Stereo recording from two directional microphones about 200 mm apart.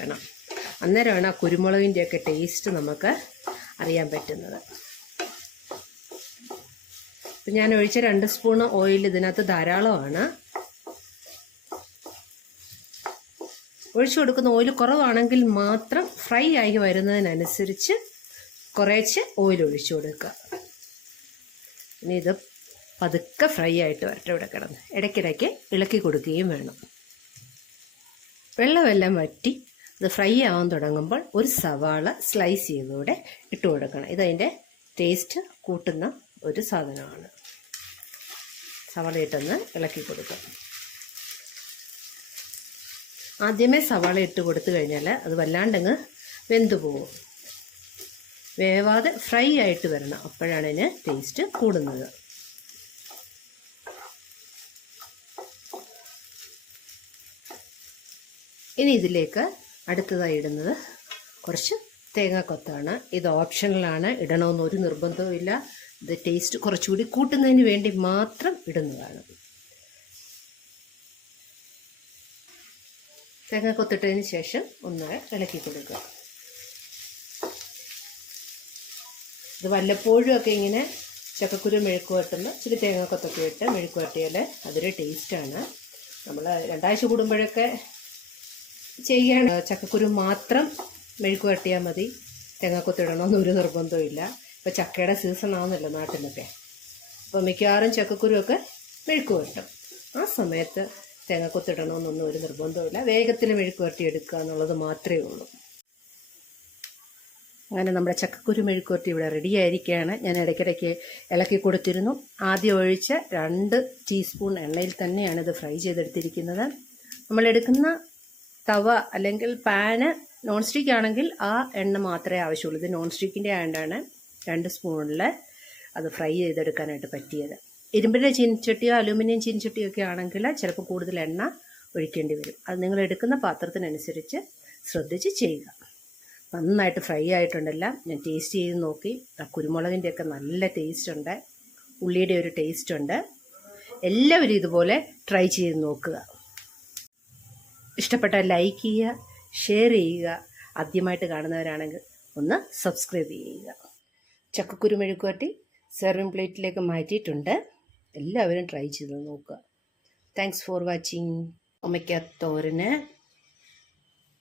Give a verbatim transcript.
വേണം. അന്നേരമാണ് ആ കുരുമുളകിൻ്റെയൊക്കെ ടേസ്റ്റ് നമുക്ക് അറിയാൻ പറ്റുന്നത്. അപ്പം ഞാൻ ഒഴിച്ച രണ്ട് സ്പൂൺ ഓയിൽ ഇതിനകത്ത് ധാരാളമാണ്. ഒഴിച്ചു കൊടുക്കുന്ന ഓയിൽ കുറവാണെങ്കിൽ മാത്രം ഫ്രൈ ആയി വരുന്നതിനനുസരിച്ച് കുറേശ്ശെ ഓയിൽ ഒഴിച്ചു കൊടുക്കുക. ഇനി ഇത് പതുക്കെ ഫ്രൈ ആയിട്ട് വരട്ടെ. ഇവിടെ കിടന്ന് ഇടയ്ക്കിടയ്ക്ക് ഇളക്കി കൊടുക്കുകയും വേണം. വെള്ളമെല്ലാം വറ്റി ഇത് ഫ്രൈ ആവാൻ തുടങ്ങുമ്പോൾ ഒരു സവാള സ്ലൈസ് ചെയ്തുകൂടെ ഇട്ട് കൊടുക്കണം. ഇതതിൻ്റെ ടേസ്റ്റ് കൂട്ടുന്ന ഒരു സാധനമാണ്. സവാള ഇട്ടൊന്ന് ഇളക്കി കൊടുക്കുക. ആദ്യമേ സവാള ഇട്ട് കൊടുത്തു കഴിഞ്ഞാൽ അത് വല്ലാണ്ടങ്ങ് വെന്തു പോകും. വേവാതെ ഫ്രൈ ആയിട്ട് വരണം. അപ്പോഴാണ് ഇതിന് ടേസ്റ്റ് കൂടുന്നത്. ഇനി ഇതിലേക്ക് അടുത്തതായി ഇടുന്നത് കുറച്ച് തേങ്ങാക്കൊത്താണ്. ഇത് ഓപ്ഷണലാണ്, ഇടണമെന്ന് ഒരു നിർബന്ധവും ഇല്ല. ഇത് ടേസ്റ്റ് കുറച്ചുകൂടി കൂട്ടുന്നതിന് വേണ്ടി മാത്രം ഇടുന്നതാണ്. തേങ്ങ കൊത്തിട്ടതിന് ശേഷം ഒന്ന് ഇളക്കി കൊടുക്കുക. ഇത് വല്ലപ്പോഴും ഒക്കെ ഇങ്ങനെ ചക്കക്കുരു മെഴുക്ക് വട്ടുമ്പോൾ ഇച്ചിരി തേങ്ങാക്കൊത്തൊക്കെ ഇട്ട് മെഴുക്ക് വട്ടിയാൽ അതൊരു ടേസ്റ്റാണ്. നമ്മൾ രണ്ടാഴ്ച കൂടുമ്പോഴൊക്കെ ചെയ്യാൻ ചക്കക്കുരു മാത്രം മെഴുക്ക് വട്ടിയാൽ മതി. തേങ്ങാക്കൊത്തിടണമെന്ന് ഒരു നിർബന്ധവും ഇല്ല. ഇപ്പോൾ ചക്കയുടെ സീസൺ ആവുന്നല്ലോ നാട്ടിലൊക്കെ. അപ്പോൾ മിക്കവാറും ചക്കക്കുരുവൊക്കെ മെഴുക്ക് വട്ടും. ആ സമയത്ത് തേങ്ങാക്കൊത്തിടണമെന്നൊന്നും ഒരു നിർബന്ധമില്ല. വേഗത്തിൽ മെഴുക്ക് വരട്ടിയെടുക്കുക എന്നുള്ളത് മാത്രമേ ഉള്ളൂ. അങ്ങനെ നമ്മുടെ ചക്കക്കുരു മെഴുക്ക് വരട്ടി ഇവിടെ റെഡി ആയിരിക്കുകയാണ്. ഞാൻ ഇടയ്ക്കിടയ്ക്ക് ഇളക്കി കൊടുത്തിരുന്നു. ആദ്യം ഒഴിച്ച് രണ്ട് ടീസ്പൂൺ എണ്ണയിൽ തന്നെയാണ് ഇത് ഫ്രൈ ചെയ്തെടുത്തിരിക്കുന്നത്. നമ്മളെടുക്കുന്ന തവ അല്ലെങ്കിൽ പാന് നോൺ സ്റ്റിക്ക് ആണെങ്കിൽ ആ എണ്ണ മാത്രമേ ആവശ്യമുള്ളൂ. ഇത് നോൺ സ്റ്റിക്കിൻ്റെ ആയതുകൊണ്ടാണ് രണ്ട് സ്പൂണിൽ അത് ഫ്രൈ ചെയ്തെടുക്കാനായിട്ട് പറ്റിയത്. ഇരുമ്പിൻ്റെ ചീനച്ചട്ടിയോ അലൂമിനിയം ചീനച്ചട്ടിയോ ഒക്കെ ആണെങ്കിൽ ചിലപ്പോൾ കൂടുതൽ എണ്ണ ഒഴിക്കേണ്ടി വരും. അത് നിങ്ങൾ എടുക്കുന്ന പാത്രത്തിനനുസരിച്ച് ശ്രദ്ധിച്ച് ചെയ്യുക. നന്നായിട്ട് ഫ്രൈ ആയിട്ടുണ്ടല്ല. ഞാൻ ടേസ്റ്റ് ചെയ്ത് നോക്കി. ആ കുരുമുളകിൻ്റെയൊക്കെ നല്ല ടേസ്റ്റ് ഉണ്ട്, ഉള്ളിയുടെ ഒരു ടേസ്റ്റ് ഉണ്ട്. എല്ലാവരും ഇതുപോലെ ട്രൈ ചെയ്ത് നോക്കുക. ഇഷ്ടപ്പെട്ടാൽ ലൈക്ക് ചെയ്യുക, ഷെയർ ചെയ്യുക. ആദ്യമായിട്ട് കാണുന്നവരാണെങ്കിൽ ഒന്ന് സബ്സ്ക്രൈബ് ചെയ്യുക. ചക്കക്കുരു മെഴുക്ക് വരട്ടി സെർവിങ് പ്ലേറ്റിലേക്ക് മാറ്റിയിട്ടുണ്ട്. എല്ലാവരും ട്രൈ ചെയ്ത് നോക്കുക. Thanks for watching. ഓമയ്ക്ക തോരന്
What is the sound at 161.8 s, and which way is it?
Speech, 40° left (ahead or behind).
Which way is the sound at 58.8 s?
40° left (ahead or behind).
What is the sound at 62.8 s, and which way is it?
Speech, 60° left (ahead or behind).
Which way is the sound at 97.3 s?
50° left (ahead or behind).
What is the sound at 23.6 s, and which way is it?
Speech, 55° left (ahead or behind).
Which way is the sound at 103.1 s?
50° left (ahead or behind).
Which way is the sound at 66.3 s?
50° left (ahead or behind).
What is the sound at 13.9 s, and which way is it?
Speech, 55° left (ahead or behind).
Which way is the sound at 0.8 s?
55° left (ahead or behind).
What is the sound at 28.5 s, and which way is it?
Speech, 45° left (ahead or behind).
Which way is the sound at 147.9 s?
Centre (ahead or behind).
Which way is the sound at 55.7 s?
5° right (ahead or behind).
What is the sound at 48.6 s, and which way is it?
Speech, 60° left (ahead or behind).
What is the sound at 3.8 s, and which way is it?
Speech, 60° left (ahead or behind).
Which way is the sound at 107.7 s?
5° left (ahead or behind).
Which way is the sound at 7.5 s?
55° left (ahead or behind).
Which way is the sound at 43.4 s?
55° left (ahead or behind).